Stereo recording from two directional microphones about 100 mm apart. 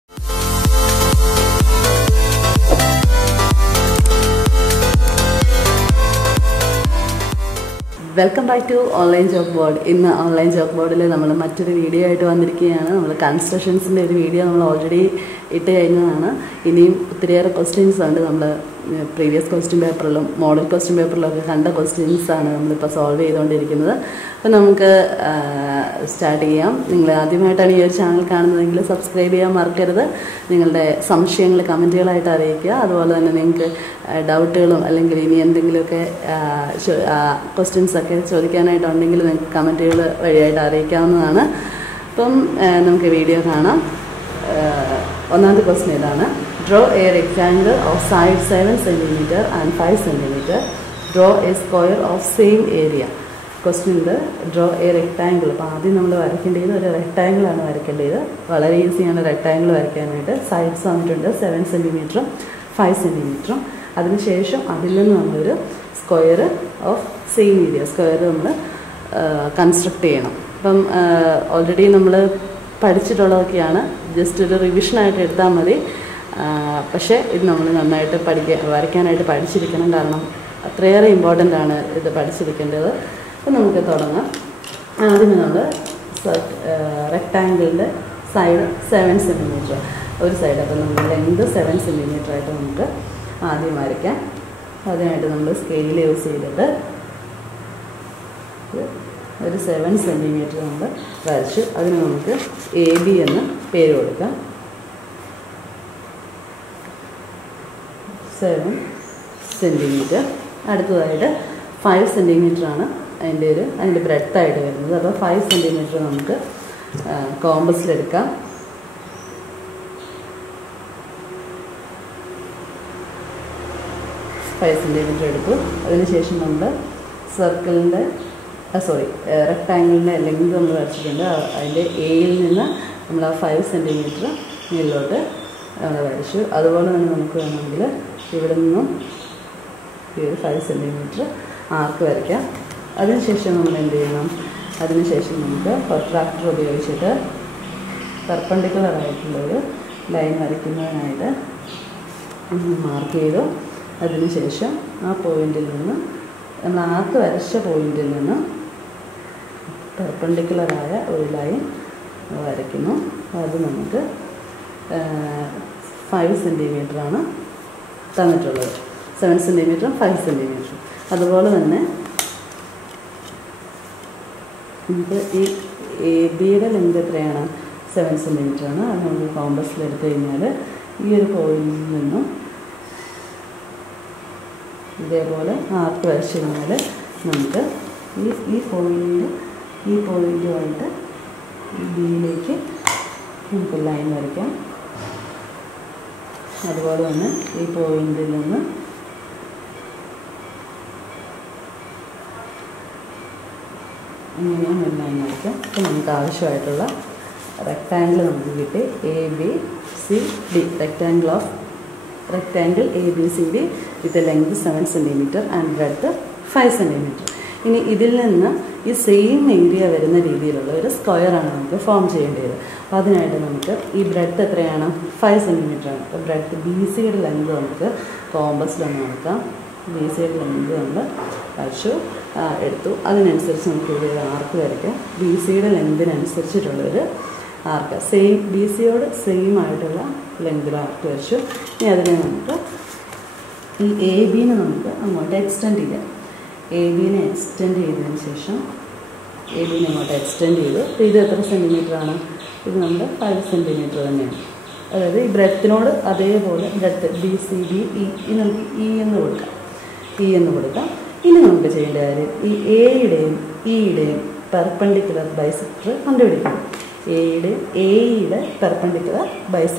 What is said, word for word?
Welcome back to online job board. ഇന്ന് online job ബോർഡിൽ നമ്മൾ മറ്റൊരു വീഡിയോ ആയിട്ട് വന്നിരിക്കുകയാണ്. നമ്മൾ കൺസ്ട്രക്ഷൻസിൻ്റെ ഒരു വീഡിയോ നമ്മൾ ഓൾറെഡി ഇട്ട് കഴിഞ്ഞതാണ്. ഇനിയും ഒത്തിരിയേറെ ക്വസ്റ്റ്യൻസ് ഉണ്ട്. നമ്മൾ പ്രീവിയസ് ക്വസ്റ്റ്യൻ പേപ്പറിലും മോഡൽ ക്വസ്റ്റ്യൻ പേപ്പറിലും ഒക്കെ കണ്ട ക്വസ്റ്റ്യൻസാണ് നമ്മളിപ്പോൾ സോൾവ് ചെയ്തുകൊണ്ടിരിക്കുന്നത്. അപ്പോൾ നമുക്ക് സ്റ്റാർട്ട് ചെയ്യാം. നിങ്ങൾ ആദ്യമായിട്ടാണ് ഈ ഒരു ചാനൽ കാണുന്നതെങ്കിൽ സബ്സ്ക്രൈബ് ചെയ്യാൻ മറക്കരുത്. നിങ്ങളുടെ സംശയങ്ങൾ കമൻറ്റുകളായിട്ട് അറിയിക്കുക. അതുപോലെ തന്നെ നിങ്ങൾക്ക് ഡൗട്ടുകളും അല്ലെങ്കിൽ ഇനി എന്തെങ്കിലുമൊക്കെ ക്വസ്റ്റ്യൻസൊക്കെ ചോദിക്കാനായിട്ടുണ്ടെങ്കിൽ നിങ്ങൾക്ക് കമൻറ്റുകൾ വഴിയായിട്ട് അറിയിക്കാവുന്നതാണ്. അപ്പം നമുക്ക് വീഡിയോ കാണാം. ഒന്നാമത്തെ ക്വസ്റ്റ്യൻ ഇതാണ്. Draw A rectangle of side seven centimetre and five centimetre. Draw A square of same area. Question ഉണ്ട്. Draw A rectangle. അപ്പോൾ ആദ്യം നമ്മൾ വരയ്ക്കേണ്ടത് ഒരു റെക്ടാങ്കിളാണ് വരയ്ക്കേണ്ടത്. വളരെ ഈസിയാണ് റെക്ടാങ്കിൾ വരയ്ക്കാനായിട്ട്. സൈഡ്സ് വന്നിട്ടുണ്ട് സെവൻ സെൻറ്റിമീറ്ററും ഫൈവ് സെൻറ്റിമീറ്ററും. അതിനുശേഷം അതിൽ നിന്ന് നമ്മളൊരു square of same area square നമ്മൾ കൺസ്ട്രക്ട് ചെയ്യണം. അപ്പം ഓൾറെഡി നമ്മൾ പഠിച്ചിട്ടുള്ളതൊക്കെയാണ്. ജസ്റ്റ് ഒരു റിവിഷനായിട്ട് എടുത്താൽ മതി. പക്ഷേ ഇത് നമ്മൾ നന്നായിട്ട് പഠിക്കാൻ വരയ്ക്കാനായിട്ട് പഠിച്ചിരിക്കണം. കാരണം അത്രയേറെ ഇമ്പോർട്ടൻ്റ് ആണ് ഇത് പഠിച്ചിരിക്കേണ്ടത്. അപ്പം നമുക്ക് തുടങ്ങാം. ആദ്യമേ നമ്മൾ റെക്ടാങ്കിളിൻ്റെ സൈഡ് സെവൻ സെൻറ്റിമീറ്റർ ഒരു സൈഡ്. അപ്പോൾ നമ്മൾ ലെങ്ത് സെവൻ സെൻറ്റിമീറ്റർ ആയിട്ട് നമുക്ക് ആദ്യം വരയ്ക്കാം. അതിനായിട്ട് നമ്മൾ സ്കെയിൽ യൂസ് ചെയ്തിട്ട് ഒരു സെവൻ സെൻറ്റിമീറ്റർ നമ്മൾ വരച്ചു. അതിന് നമുക്ക് എ ബി എന്ന് പേര് കൊടുക്കാം. Seven centimetre. അടുത്തതായിട്ട് ഫൈവ് സെൻറ്റിമീറ്ററാണ് അതിൻ്റെ ഒരു അതിൻ്റെ ബ്രെഡ്ത്തായിട്ട് വരുന്നത്. അപ്പോൾ ഫൈവ് സെൻറ്റിമീറ്റർ നമുക്ക് കോമ്പസിലെടുക്കാം. ഫൈവ് സെൻറ്റിമീറ്റർ എടുത്തു. അതിനുശേഷം നമ്മൾ സർക്കിളിൻ്റെ സോറി റെക്ടാങ്കിളിൻ്റെ ലെങ്ത് നമ്മൾ വരച്ചിട്ടുണ്ട്. അതിൻ്റെ എയിൽ നിന്ന് നമ്മൾ ആ ഫൈവ് സെൻറ്റിമീറ്റർ മേലോട്ട് നമ്മൾ വരച്ചു. അതുപോലെ തന്നെ നമുക്ക് വേണമെങ്കിൽ ഇവിടെ നിന്നും ഈ ഒരു ഫൈവ് സെൻറ്റിമീറ്റർ ആർക്ക് വരയ്ക്കാം. അതിനുശേഷം നമ്മൾ എന്ത് ചെയ്യണം? അതിനുശേഷം നമുക്ക് പ്രൊട്രാക്ടർ ഉപയോഗിച്ചിട്ട് പെർപെൻഡിക്കുലർ ആയിട്ടുള്ളൊരു ലൈൻ വരയ്ക്കുന്നതിനായിട്ട് മാർക്ക് ചെയ്തു. അതിനുശേഷം ആ പോയിന്റിൽ നിന്ന് നമ്മൾ ആർക്ക് വരച്ച പോയിന്റിൽ നിന്ന് പെർപെൻഡിക്കുലറായ ഒരു ലൈൻ വരയ്ക്കുന്നു. അത് നമുക്ക് ഫൈവ് സെൻറ്റിമീറ്ററാണ് തന്നിട്ടുള്ളത്. Seven സെൻറ്റിമീറ്ററും five സെൻറ്റിമീറ്ററും. അതുപോലെ തന്നെ നമുക്ക് ഈ എ ബിയുടെ ലെങ്ത് എത്രയാണ്? സെവൻ സെൻറ്റിമീറ്ററാണ്. അത് നമുക്ക് കോമ്പസിലെടുത്ത് കഴിഞ്ഞാൽ ഈ ഒരു പോയിന്റിൽ നിന്നും ഇതേപോലെ ആർക്ക് വരച്ച് കഴിഞ്ഞാൽ നമുക്ക് ഈ ഈ പോയിൻ്റ് ഈ പോയിൻറ്റുമായിട്ട് ബിയിലേക്ക് നമുക്ക് ലൈൻ വരയ്ക്കാം. അതുപോലെ തന്നെ ഈ പോയിന്റിൽ നിന്ന് ഇങ്ങനെയും ഒരു ലൈൻ വരയ്ക്കാം. അപ്പോൾ നമുക്ക് ആവശ്യമായിട്ടുള്ള റെക്ടാങ്കിൾ നമുക്ക് കിട്ടി. A B C D rectangle of rectangle A B C D with length seven centimetre and breadth five centimetre. ഇനി ഇതിൽ നിന്ന് ഈ സെയിം ഏരിയ വരുന്ന രീതിയിലുള്ള ഒരു സ്ക്വയറാണ് നമുക്ക് ഫോം ചെയ്യേണ്ടത്. അപ്പോൾ അതിനായിട്ട് നമുക്ക് ഈ ബ്രെഡ്ത്ത് എത്രയാണ്? ഫൈവ് സെൻറ്റിമീറ്റർ ആണ്. അപ്പോൾ ബ്രെഡ്ത്ത് ബി സിയുടെ ലെങ്ത് നമുക്ക് കോമ്പസിലൊന്ന് നോക്കാം. ബി സിയുടെ ലെങ്ത് നമ്മൾ വരച്ചു എടുത്തു. അതിനനുസരിച്ച് നമുക്ക് ഇവിടെ ഒരു ആർക്ക് വരയ്ക്കാം. ബി സിയുടെ ലെങ്തിനനുസരിച്ചിട്ടുള്ളൊരു ആർക്ക് സെയിം ബി സിയോട് സെയിം ആയിട്ടുള്ള ലെങ്തിൽ ആർക്ക് വരച്ചു. ഇനി അതിനെ നമുക്ക് ഈ എ ബിനെ നമുക്ക് അങ്ങോട്ട് എക്സ്റ്റെൻഡ് ചെയ്യാം. എ ബിനെ എക്സ്റ്റെൻഡ് ചെയ്തതിന് ശേഷം എ ബിനെ അങ്ങോട്ട് എക്സ്റ്റെൻഡ് ചെയ്തു. അപ്പോൾ ഇത് എത്ര സെൻറ്റിമീറ്ററാണ്? ഇത് നമ്മുടെ ഫൈവ് സെൻറ്റിമീറ്റർ തന്നെയാണ്. അതായത് ഈ ബ്രെഡ്ത്തിനോട് അതേപോലെ breadth B C B E നമുക്ക് ഇ എന്ന് കൊടുക്കാം. ഇ എന്ന് കൊടുക്കാം. ഇനി നമുക്ക് ചെയ്യേണ്ട കാര്യം ഈ എയുടെയും ഇയുടെയും പെർപെൻഡിക്കുലർ ബൈസെക്ടർ കണ്ടുപിടിക്കണം. എയുടെ എയുടെ പെർപെൻഡിക്കുലർ ബൈസെക്ടർ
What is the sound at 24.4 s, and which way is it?
A woman's voice, 25° right (ahead or behind).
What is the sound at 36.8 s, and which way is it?
A woman's voice, 20° right (ahead or behind).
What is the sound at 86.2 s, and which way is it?
Speech, 20° right (ahead or behind).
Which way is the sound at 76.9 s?
20° right (ahead or behind).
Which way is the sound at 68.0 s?
25° right (ahead or behind).